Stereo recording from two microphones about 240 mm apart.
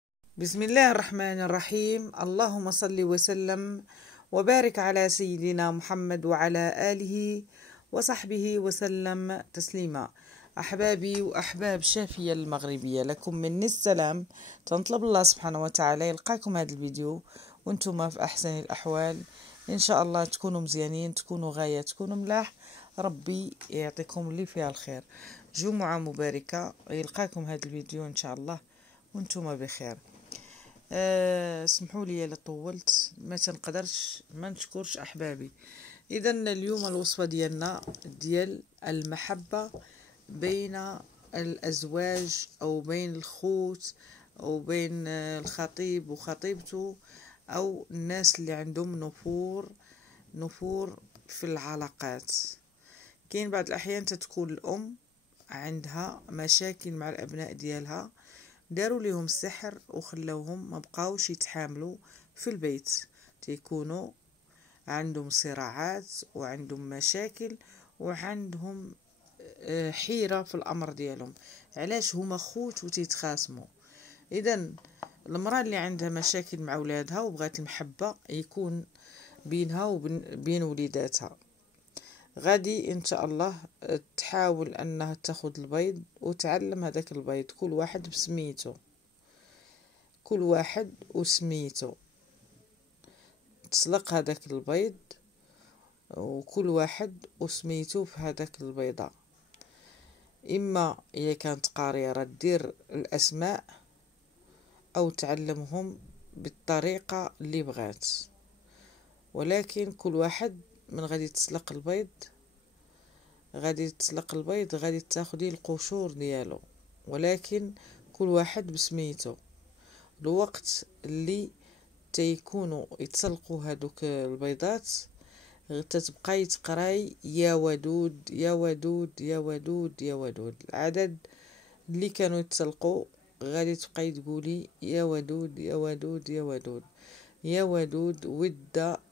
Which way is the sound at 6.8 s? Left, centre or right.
Centre.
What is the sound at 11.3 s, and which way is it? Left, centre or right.
Speech, centre.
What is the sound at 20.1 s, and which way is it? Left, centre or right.
Speech, right.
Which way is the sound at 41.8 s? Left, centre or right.
Centre.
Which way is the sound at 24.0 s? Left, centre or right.
Centre.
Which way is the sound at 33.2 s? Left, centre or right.
Centre.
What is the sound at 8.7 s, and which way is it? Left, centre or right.
Speech, left.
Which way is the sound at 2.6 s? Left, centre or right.
Centre.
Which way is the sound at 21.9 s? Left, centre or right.
Centre.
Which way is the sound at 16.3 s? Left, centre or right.
Right.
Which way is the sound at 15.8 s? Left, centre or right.
Centre.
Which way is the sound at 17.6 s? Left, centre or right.
Right.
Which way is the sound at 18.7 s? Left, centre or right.
Centre.